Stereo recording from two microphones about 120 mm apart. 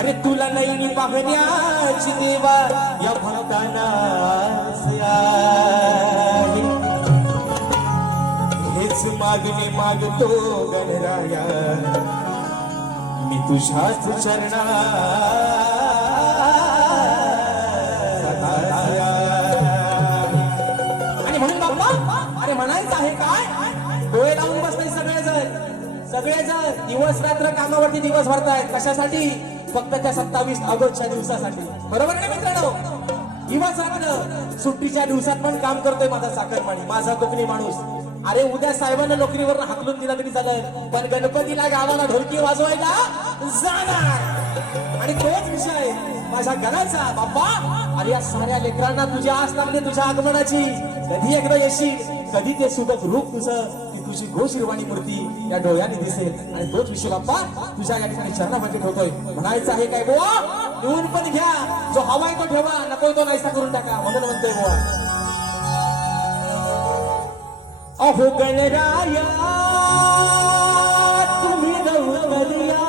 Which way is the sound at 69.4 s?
30° left (ahead or behind).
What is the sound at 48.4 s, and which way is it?
Speech, 35° left (ahead or behind).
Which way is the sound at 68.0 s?
35° left (ahead or behind).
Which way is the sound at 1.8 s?
35° left (ahead or behind).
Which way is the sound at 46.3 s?
30° left (ahead or behind).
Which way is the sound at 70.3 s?
30° left (ahead or behind).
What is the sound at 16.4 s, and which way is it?
Music, 35° left (ahead or behind).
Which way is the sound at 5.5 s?
30° left (ahead or behind).